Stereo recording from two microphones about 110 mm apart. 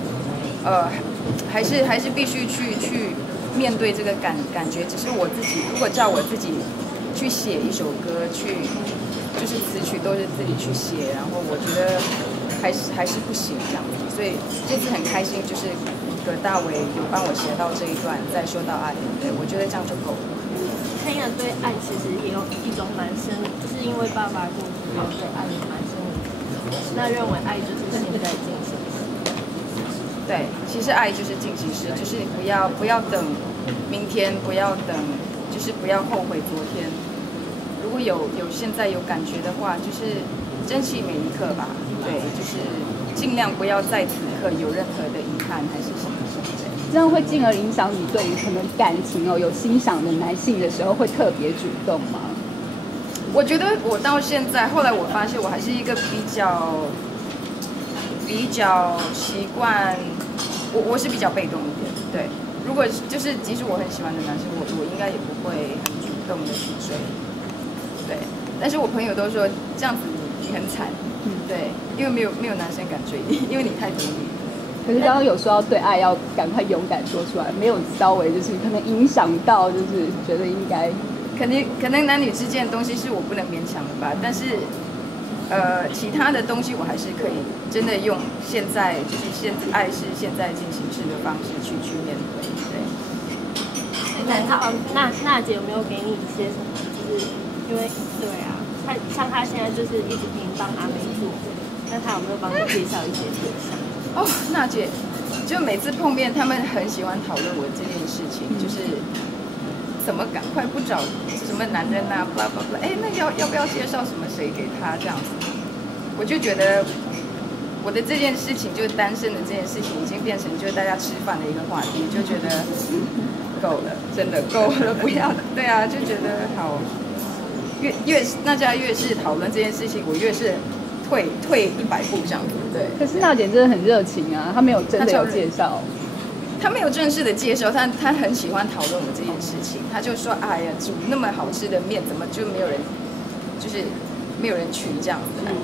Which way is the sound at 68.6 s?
5° right (ahead or behind).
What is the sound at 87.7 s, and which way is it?
Speech, centre (ahead or behind).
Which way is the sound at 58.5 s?
Centre (ahead or behind).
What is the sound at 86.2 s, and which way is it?
Speech, centre (ahead or behind).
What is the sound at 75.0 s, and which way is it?
A woman's voice, 5° left (ahead or behind).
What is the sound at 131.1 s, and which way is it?
A woman's voice, centre (ahead or behind).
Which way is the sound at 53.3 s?
5° right (ahead or behind).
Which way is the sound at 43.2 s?
Centre (ahead or behind).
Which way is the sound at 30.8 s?
5° right (ahead or behind).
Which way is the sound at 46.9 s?
5° left (ahead or behind).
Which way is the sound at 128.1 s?
Centre (ahead or behind).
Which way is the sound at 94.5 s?
15° right (ahead or behind).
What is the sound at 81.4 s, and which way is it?
Speech, centre (ahead or behind).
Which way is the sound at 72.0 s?
Centre (ahead or behind).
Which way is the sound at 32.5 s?
Centre (ahead or behind).